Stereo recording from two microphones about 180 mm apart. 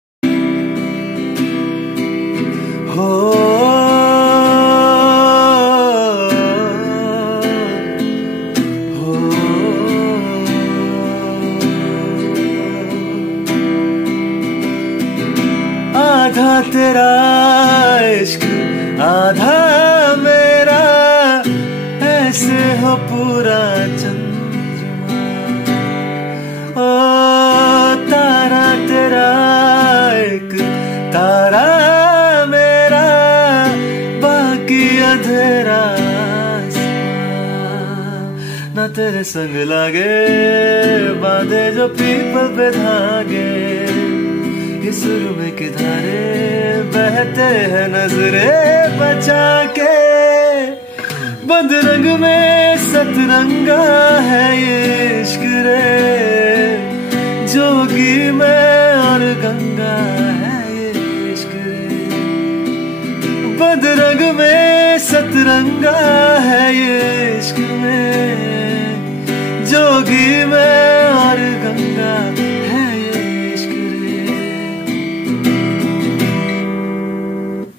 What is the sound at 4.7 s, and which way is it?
Music, 15° left (ahead or behind).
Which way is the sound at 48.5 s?
30° left (ahead or behind).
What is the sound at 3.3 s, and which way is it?
Music, 45° left (ahead or behind).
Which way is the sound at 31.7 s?
15° left (ahead or behind).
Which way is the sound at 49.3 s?
15° left (ahead or behind).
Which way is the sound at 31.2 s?
30° left (ahead or behind).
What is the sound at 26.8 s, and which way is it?
Music, 10° left (ahead or behind).